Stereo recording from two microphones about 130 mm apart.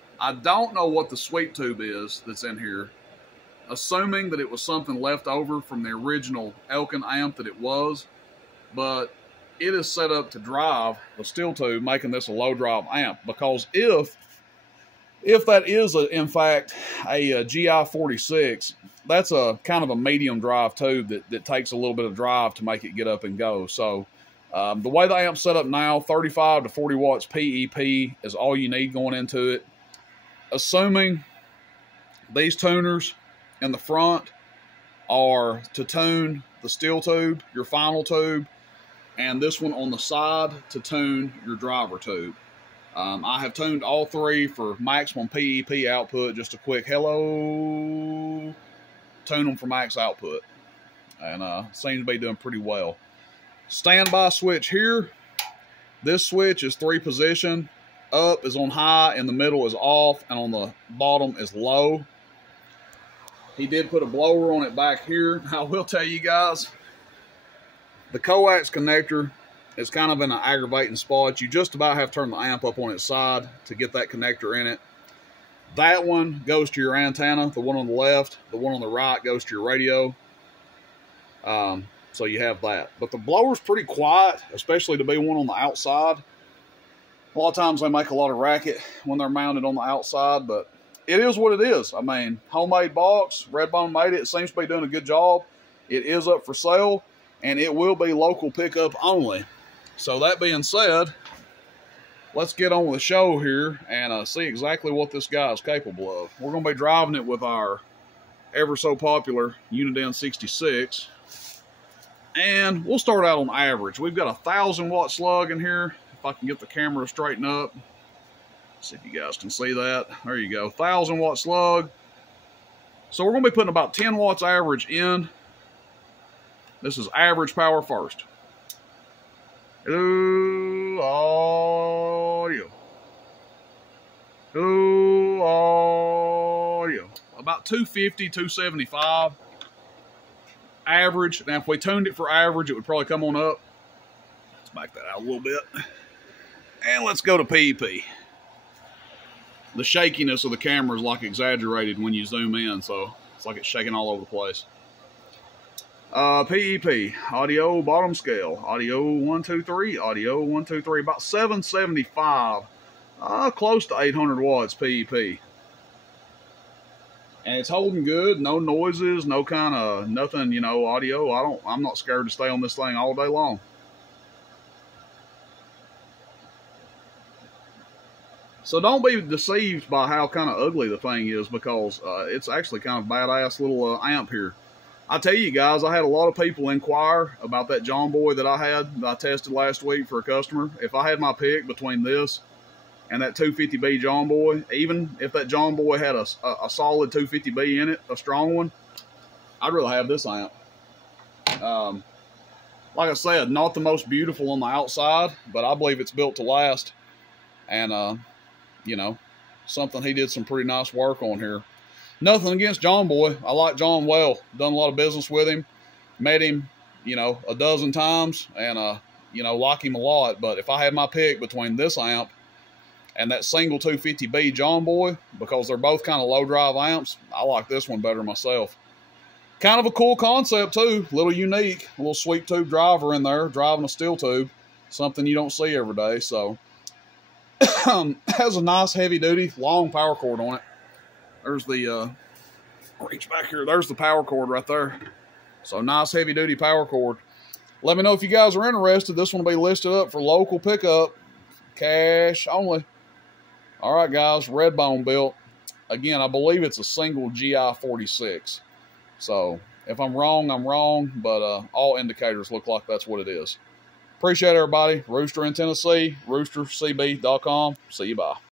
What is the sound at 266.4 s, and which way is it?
Speech, 35° left (ahead or behind).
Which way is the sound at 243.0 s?
40° left (ahead or behind).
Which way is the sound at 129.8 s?
5° left (ahead or behind).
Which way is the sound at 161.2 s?
20° left (ahead or behind).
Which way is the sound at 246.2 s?
30° left (ahead or behind).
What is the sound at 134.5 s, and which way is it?
Music, 5° left (ahead or behind).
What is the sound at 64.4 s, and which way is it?
Speech, 35° right (ahead or behind).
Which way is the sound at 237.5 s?
25° left (ahead or behind).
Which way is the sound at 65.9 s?
5° left (ahead or behind).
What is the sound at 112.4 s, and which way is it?
Speech, 10° left (ahead or behind).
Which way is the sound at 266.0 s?
15° left (ahead or behind).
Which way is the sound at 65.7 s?
15° right (ahead or behind).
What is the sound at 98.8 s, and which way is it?
Speech, 60° left (ahead or behind).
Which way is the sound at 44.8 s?
15° left (ahead or behind).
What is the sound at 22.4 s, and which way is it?
Speech, 10° left (ahead or behind).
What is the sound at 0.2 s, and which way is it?
Speech, centre (ahead or behind).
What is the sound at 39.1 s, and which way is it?
Speech, 5° right (ahead or behind).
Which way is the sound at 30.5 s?
25° left (ahead or behind).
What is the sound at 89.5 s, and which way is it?
Speech, 15° left (ahead or behind).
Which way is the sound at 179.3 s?
15° left (ahead or behind).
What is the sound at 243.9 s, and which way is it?
Speech, 25° left (ahead or behind).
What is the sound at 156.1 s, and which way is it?
Speech, 15° left (ahead or behind).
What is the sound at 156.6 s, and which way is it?
Speech, 10° left (ahead or behind).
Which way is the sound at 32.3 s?
20° left (ahead or behind).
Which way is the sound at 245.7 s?
30° left (ahead or behind).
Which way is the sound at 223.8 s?
30° left (ahead or behind).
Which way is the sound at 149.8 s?
5° left (ahead or behind).